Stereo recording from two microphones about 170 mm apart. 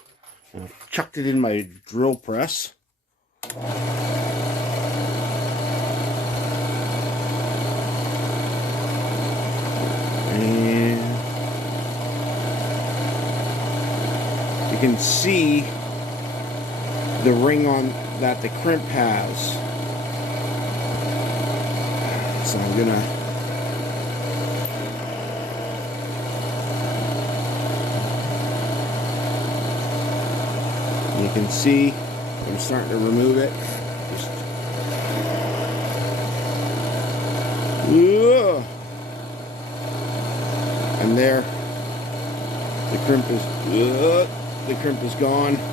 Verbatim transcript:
So chucked it in my drill press. And you can see the ring on that the crimp has. So I'm gonna you can see I'm starting to remove it. Just, yeah. And there the crimp is uh, the crimp is gone.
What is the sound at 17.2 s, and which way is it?
Speech, 50° left (ahead or behind).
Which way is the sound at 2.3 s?
55° left (ahead or behind).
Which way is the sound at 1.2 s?
35° left (ahead or behind).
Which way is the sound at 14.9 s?
45° left (ahead or behind).